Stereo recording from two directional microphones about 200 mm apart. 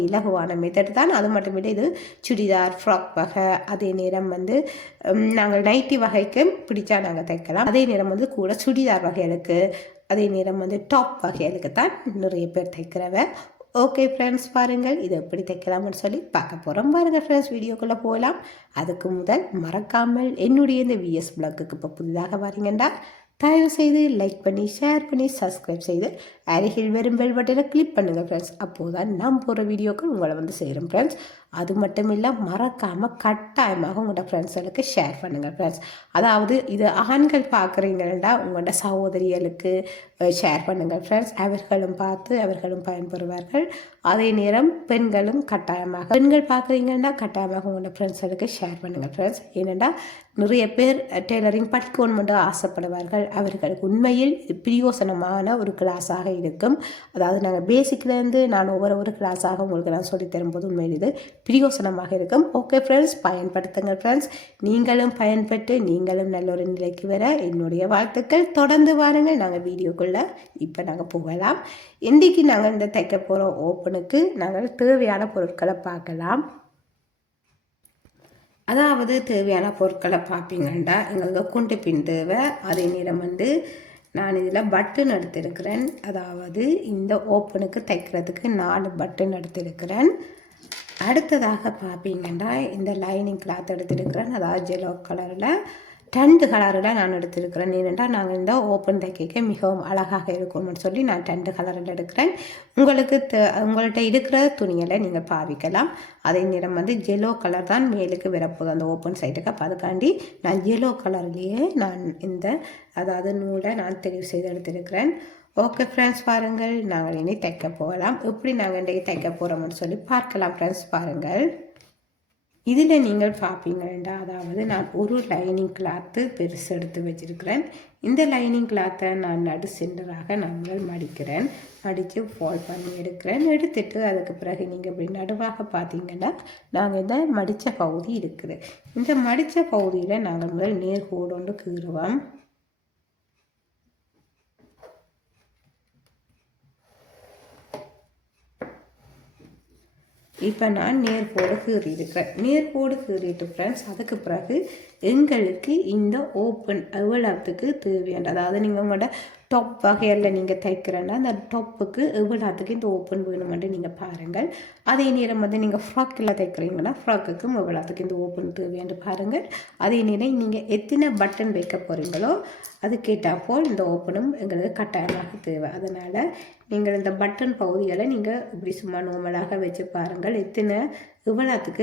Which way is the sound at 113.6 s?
40° left (ahead or behind).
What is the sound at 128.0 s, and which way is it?
A woman's voice, 40° left (ahead or behind).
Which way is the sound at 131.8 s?
35° left (ahead or behind).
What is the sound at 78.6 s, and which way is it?
Speech, 30° left (ahead or behind).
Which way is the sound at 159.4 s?
30° left (ahead or behind).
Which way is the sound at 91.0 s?
35° left (ahead or behind).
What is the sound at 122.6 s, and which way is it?
A woman's voice, 30° left (ahead or behind).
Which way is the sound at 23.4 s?
30° left (ahead or behind).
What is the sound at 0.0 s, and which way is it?
A woman's voice, 30° left (ahead or behind).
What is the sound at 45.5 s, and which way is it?
Speech, 25° left (ahead or behind).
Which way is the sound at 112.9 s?
40° left (ahead or behind).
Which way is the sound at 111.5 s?
20° left (ahead or behind).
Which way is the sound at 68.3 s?
30° left (ahead or behind).